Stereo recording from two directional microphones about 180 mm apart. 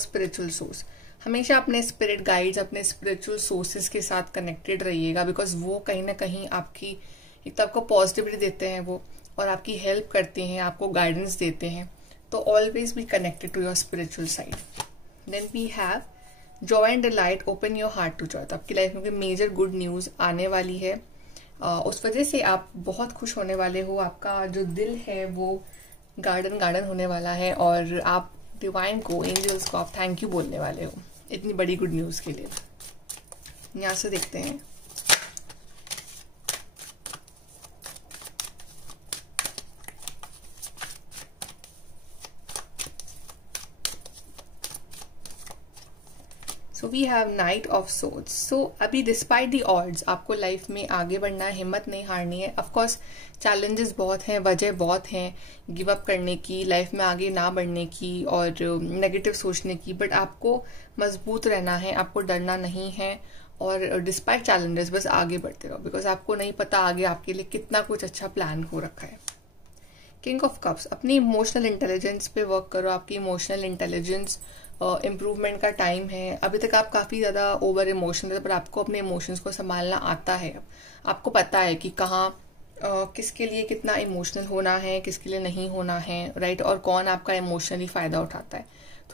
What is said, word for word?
Spiritual source. हमेशा अपने spirit guides, अपने स्पिरिचुअल सोर्सेज के साथ कनेक्टेड रहिएगा, बिकॉज वो कहीं ना कहीं आपकी एक तो आपको पॉजिटिविटी देते हैं वो, और आपकी हेल्प करते हैं, आपको गाइडेंस देते हैं। तो always be connected to your spiritual side. Then we have Joy and delight, open your heart to Joy. तो आपकी लाइफ में मेजर गुड न्यूज आने वाली है, uh, उस वजह से आप बहुत खुश होने वाले हो। आपका जो दिल है वो गार्डन गार्डन होने वाला है, और आप डिवाइन को, एंजल्स को आप थैंक यू बोलने वाले हो इतनी बड़ी गुड न्यूज के लिए। यहां से देखते हैं, so we have night of swords. सो अभी डिस्पाइट दी ऑड्स आपको लाइफ में आगे बढ़ना है, हिम्मत नहीं हारनी है। ऑफकोर्स चैलेंजेस बहुत हैं, वजह बहुत हैं गिव अप करने की, लाइफ में आगे ना बढ़ने की और नेगेटिव सोचने की, बट आपको मजबूत रहना है, आपको डरना नहीं है, और डिस्पाइट चैलेंजेस बस आगे बढ़ते रहो, बिकॉज आपको नहीं पता आगे आपके लिए कितना कुछ अच्छा प्लान हो रखा है। किंग ऑफ कप्स, अपनी इमोशनल इंटेलिजेंस पे वर्क करो। आपकी इमोशनल इंटेलिजेंस इम्प्रूवमेंट uh, का टाइम है। अभी तक आप काफ़ी ज़्यादा ओवर इमोशनल, पर आपको अपने इमोशंस को संभालना आता है। आपको पता है कि कहाँ uh, किसके लिए कितना इमोशनल होना है, किसके लिए नहीं होना है, राइट, और कौन आपका इमोशनली फ़ायदा उठाता है।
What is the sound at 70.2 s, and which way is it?
Speech, 45° left (ahead or behind).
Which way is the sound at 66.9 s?
30° left (ahead or behind).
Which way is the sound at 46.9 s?
45° left (ahead or behind).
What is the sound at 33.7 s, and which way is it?
Speech, 45° left (ahead or behind).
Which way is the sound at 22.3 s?
30° left (ahead or behind).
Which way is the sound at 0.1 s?
45° left (ahead or behind).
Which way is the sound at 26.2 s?
40° left (ahead or behind).